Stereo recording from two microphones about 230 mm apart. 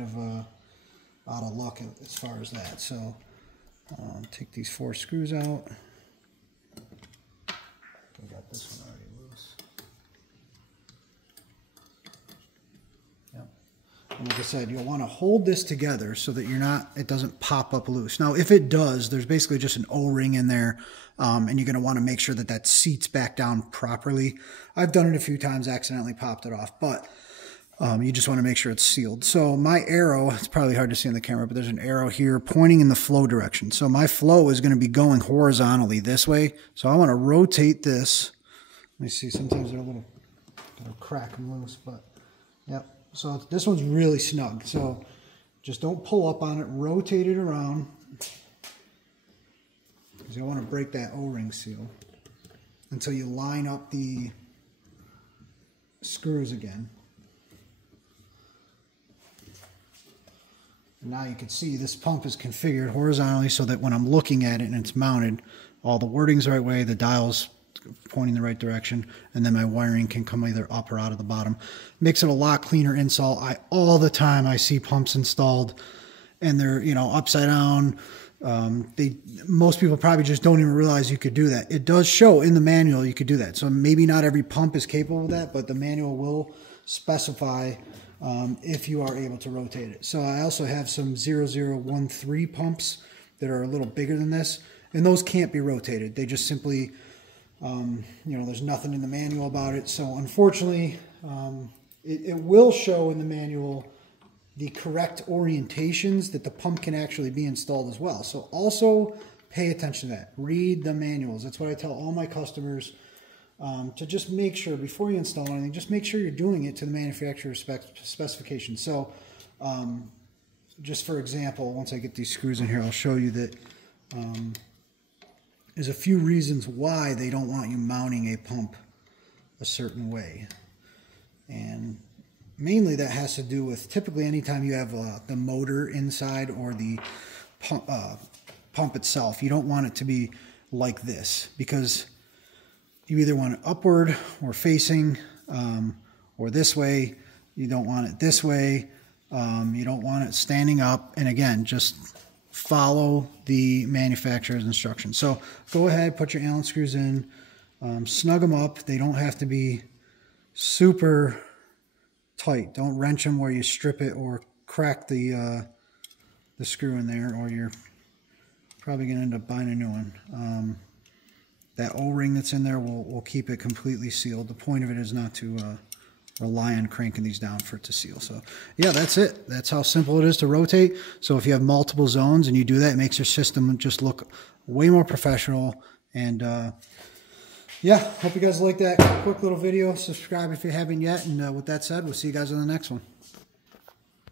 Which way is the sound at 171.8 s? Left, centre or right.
Right.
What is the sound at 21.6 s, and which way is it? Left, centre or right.
Speech, right.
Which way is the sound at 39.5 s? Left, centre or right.
Right.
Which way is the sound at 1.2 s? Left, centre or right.
Right.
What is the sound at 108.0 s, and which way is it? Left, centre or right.
A man's voice, right.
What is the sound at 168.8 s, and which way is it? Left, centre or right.
Speech, right.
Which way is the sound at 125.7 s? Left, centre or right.
Right.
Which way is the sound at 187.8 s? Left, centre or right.
Right.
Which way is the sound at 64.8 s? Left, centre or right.
Right.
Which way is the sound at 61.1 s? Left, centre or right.
Right.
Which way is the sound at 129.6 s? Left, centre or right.
Right.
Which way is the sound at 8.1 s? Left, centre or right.
Right.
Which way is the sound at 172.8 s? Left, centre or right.
Right.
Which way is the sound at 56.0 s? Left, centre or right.
Right.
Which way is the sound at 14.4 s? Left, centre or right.
Right.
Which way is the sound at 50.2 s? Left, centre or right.
Right.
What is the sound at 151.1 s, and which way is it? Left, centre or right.
Speech, right.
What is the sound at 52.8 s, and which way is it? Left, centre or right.
Speech, right.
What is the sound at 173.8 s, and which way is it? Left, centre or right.
Speech, right.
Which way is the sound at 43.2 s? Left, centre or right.
Right.